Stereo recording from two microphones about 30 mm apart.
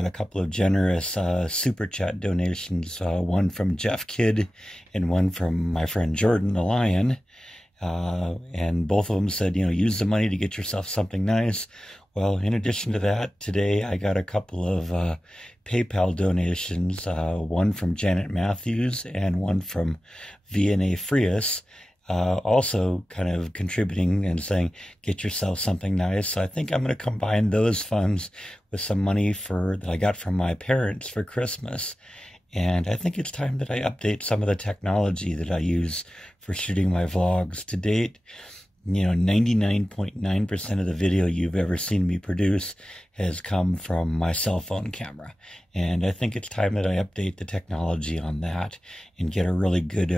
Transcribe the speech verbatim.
And a couple of generous uh, super chat donations, uh, one from Jeff Kidd and one from my friend Jordan the Lion. Uh, and both of them said, you know, use the money to get yourself something nice. Well, in addition to that, today I got a couple of uh, PayPal donations, uh, one from Janet Matthews and one from V N A Frias. Uh, also kind of contributing and saying, get yourself something nice. So I think I'm going to combine those funds with some money for that I got from my parents for Christmas. And I think it's time that I update some of the technology that I use for shooting my vlogs. To date, you know, ninety-nine point nine percent of the video you've ever seen me produce has come from my cell phone camera. And I think it's time that I update the technology on that and get a really good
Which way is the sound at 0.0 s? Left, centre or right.
Left.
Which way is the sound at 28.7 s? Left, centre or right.
Left.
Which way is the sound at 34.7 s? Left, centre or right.
Left.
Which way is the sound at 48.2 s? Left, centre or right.
Centre.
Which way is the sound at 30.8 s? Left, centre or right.
Left.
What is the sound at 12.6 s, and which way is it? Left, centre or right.
Speech, left.